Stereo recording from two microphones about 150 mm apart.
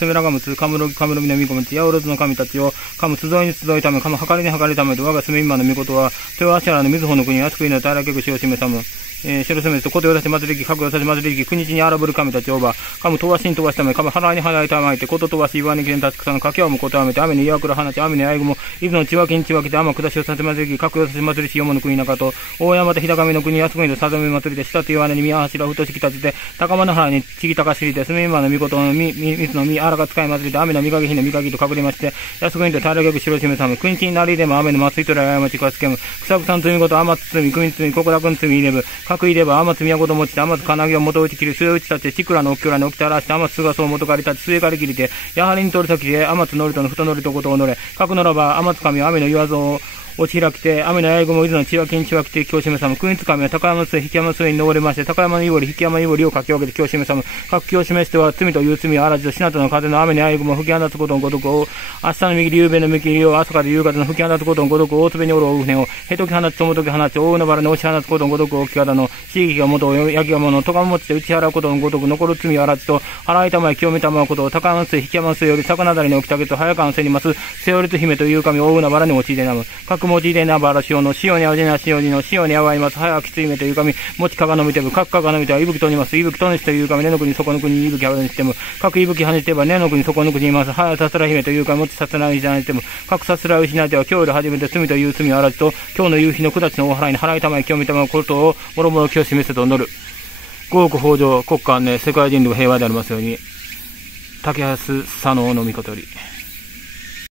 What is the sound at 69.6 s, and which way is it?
Speech, 30° right (ahead or behind).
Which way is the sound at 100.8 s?
10° right (ahead or behind).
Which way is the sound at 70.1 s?
15° right (ahead or behind).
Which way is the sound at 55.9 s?
30° right (ahead or behind).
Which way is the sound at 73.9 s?
25° right (ahead or behind).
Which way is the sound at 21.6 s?
20° right (ahead or behind).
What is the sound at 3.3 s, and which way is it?
Speech, 20° right (ahead or behind).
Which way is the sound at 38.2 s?
15° right (ahead or behind).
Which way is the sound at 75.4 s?
15° right (ahead or behind).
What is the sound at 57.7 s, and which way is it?
Speech, 20° right (ahead or behind).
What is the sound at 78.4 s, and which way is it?
Speech, 20° right (ahead or behind).